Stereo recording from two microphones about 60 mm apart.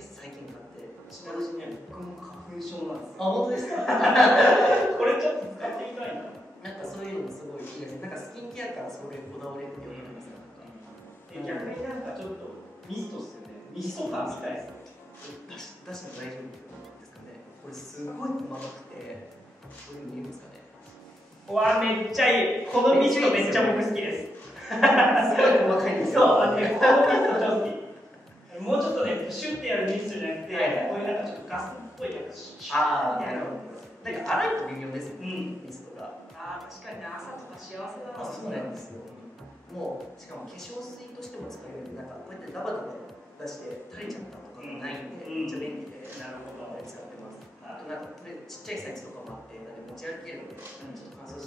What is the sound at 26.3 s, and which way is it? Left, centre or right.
A man's voice, centre.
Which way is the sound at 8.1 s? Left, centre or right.
Centre.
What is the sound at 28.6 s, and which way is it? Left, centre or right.
A man's voice, centre.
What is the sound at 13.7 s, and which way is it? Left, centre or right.
A woman's voice, centre.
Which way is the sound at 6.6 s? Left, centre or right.
Centre.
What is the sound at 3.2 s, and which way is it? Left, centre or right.
A man's voice, centre.